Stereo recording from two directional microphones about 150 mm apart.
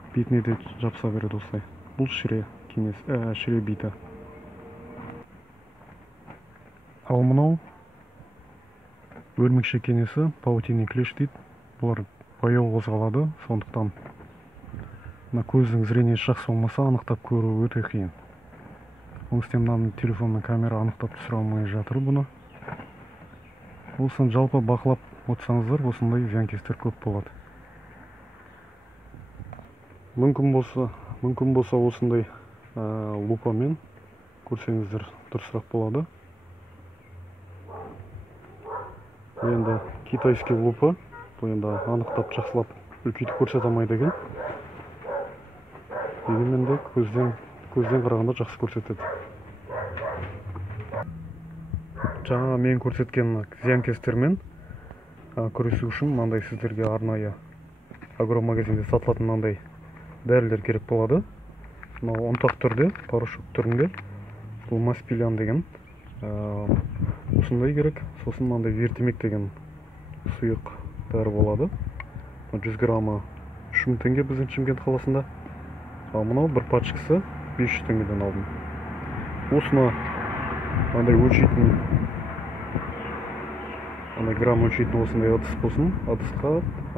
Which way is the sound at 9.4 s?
5° left (ahead or behind).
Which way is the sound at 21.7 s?
10° left (ahead or behind).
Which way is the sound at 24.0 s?
5° left (ahead or behind).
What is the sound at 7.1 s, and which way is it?
Speech, 5° left (ahead or behind).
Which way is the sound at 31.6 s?
10° right (ahead or behind).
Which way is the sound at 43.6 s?
15° left (ahead or behind).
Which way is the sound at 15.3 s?
10° left (ahead or behind).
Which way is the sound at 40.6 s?
5° left (ahead or behind).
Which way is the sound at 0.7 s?
5° left (ahead or behind).